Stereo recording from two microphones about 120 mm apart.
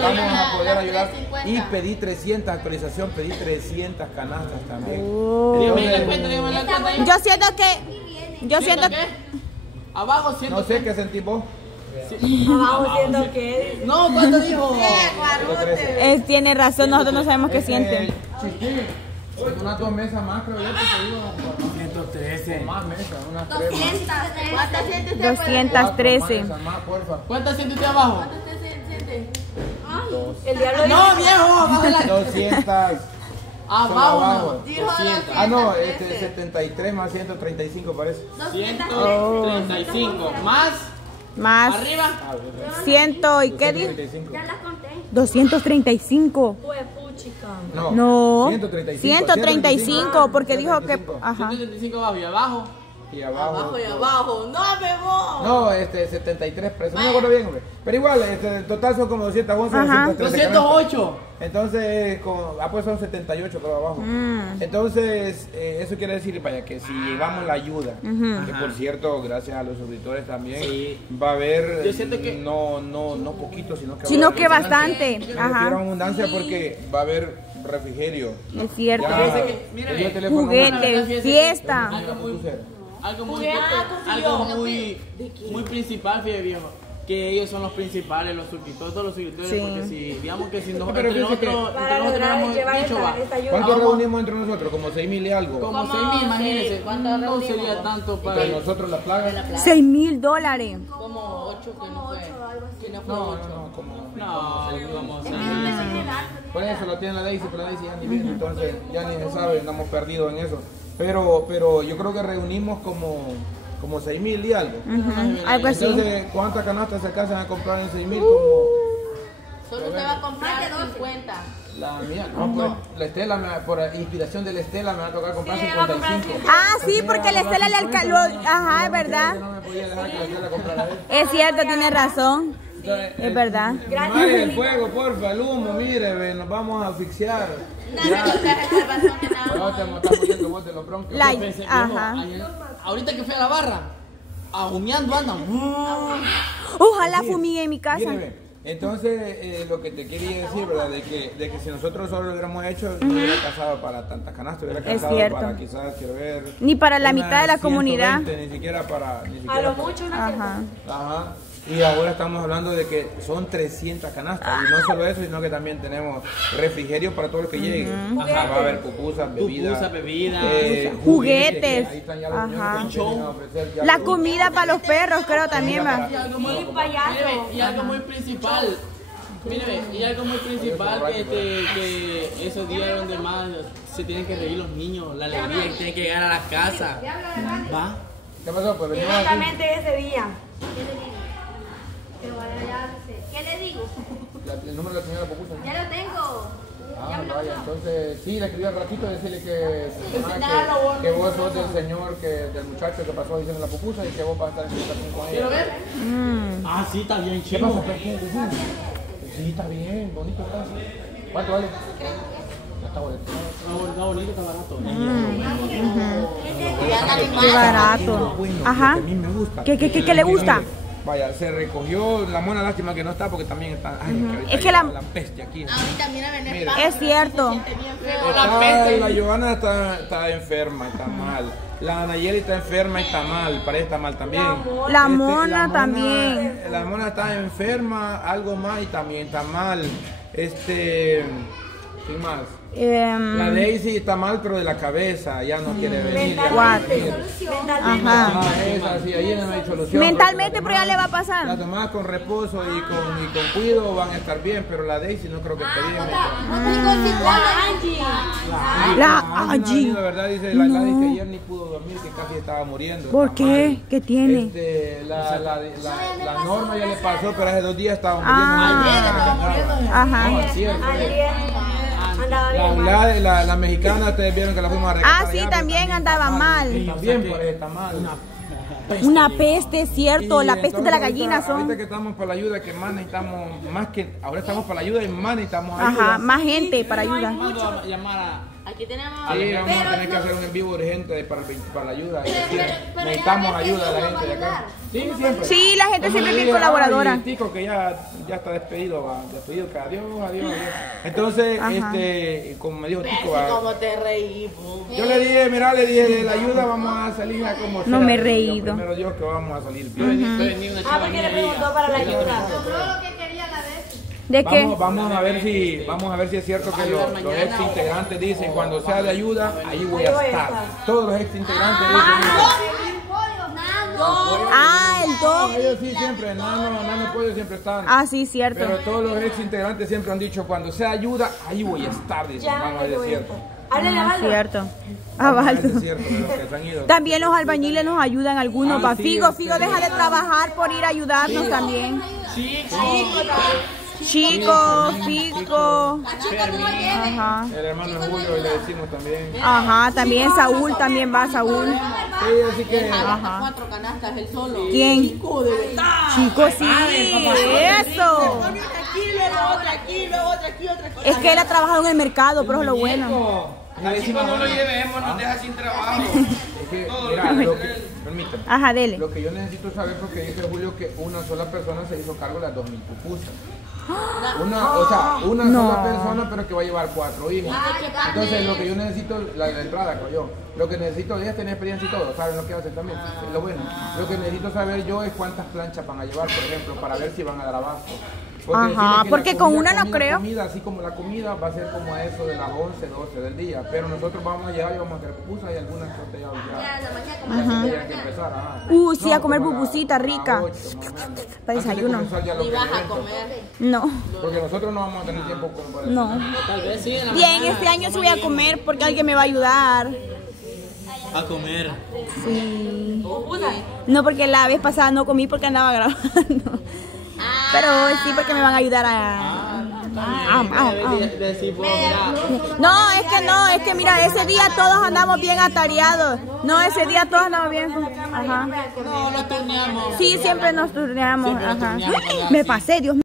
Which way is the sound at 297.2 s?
10° right (ahead or behind).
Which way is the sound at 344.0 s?
10° left (ahead or behind).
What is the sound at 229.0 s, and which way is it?
A man's voice, 30° right (ahead or behind).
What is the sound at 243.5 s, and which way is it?
A man's voice, 25° right (ahead or behind).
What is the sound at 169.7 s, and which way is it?
Speech, 90° left.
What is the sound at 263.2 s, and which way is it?
Speech, 5° left (ahead or behind).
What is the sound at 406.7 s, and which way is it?
Speech, 50° left (ahead or behind).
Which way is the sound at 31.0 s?
60° left (ahead or behind).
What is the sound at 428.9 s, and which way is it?
A woman's voice, 45° left (ahead or behind).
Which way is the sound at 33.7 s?
45° left (ahead or behind).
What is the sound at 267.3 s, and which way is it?
A man's voice, 35° right (ahead or behind).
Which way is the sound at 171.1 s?
10° left (ahead or behind).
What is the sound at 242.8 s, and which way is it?
Speech, 15° left (ahead or behind).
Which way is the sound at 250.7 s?
10° left (ahead or behind).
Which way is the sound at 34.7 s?
25° left (ahead or behind).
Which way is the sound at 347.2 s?
15° left (ahead or behind).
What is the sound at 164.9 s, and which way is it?
A man's voice, 25° right (ahead or behind).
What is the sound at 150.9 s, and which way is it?
A man's voice, 25° right (ahead or behind).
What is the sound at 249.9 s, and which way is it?
Speech, 20° left (ahead or behind).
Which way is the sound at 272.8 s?
35° right (ahead or behind).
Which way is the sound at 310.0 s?
5° left (ahead or behind).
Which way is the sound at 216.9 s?
35° left (ahead or behind).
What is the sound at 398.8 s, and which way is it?
A woman's voice, 30° left (ahead or behind).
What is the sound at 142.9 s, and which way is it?
A man's voice, 40° left (ahead or behind).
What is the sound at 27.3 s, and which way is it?
A woman's voice, 50° left (ahead or behind).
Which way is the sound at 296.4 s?
10° left (ahead or behind).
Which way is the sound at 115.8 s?
35° right (ahead or behind).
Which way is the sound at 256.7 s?
25° left (ahead or behind).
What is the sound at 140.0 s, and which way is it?
A woman's voice, 35° left (ahead or behind).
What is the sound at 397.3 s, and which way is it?
A woman's voice, 20° left (ahead or behind).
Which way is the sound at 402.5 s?
45° left (ahead or behind).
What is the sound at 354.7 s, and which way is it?
A woman's voice, 20° left (ahead or behind).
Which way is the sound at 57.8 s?
35° right (ahead or behind).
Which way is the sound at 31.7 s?
40° left (ahead or behind).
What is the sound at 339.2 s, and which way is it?
Speech, 20° left (ahead or behind).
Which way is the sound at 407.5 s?
60° left (ahead or behind).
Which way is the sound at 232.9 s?
55° left (ahead or behind).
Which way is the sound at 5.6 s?
60° left (ahead or behind).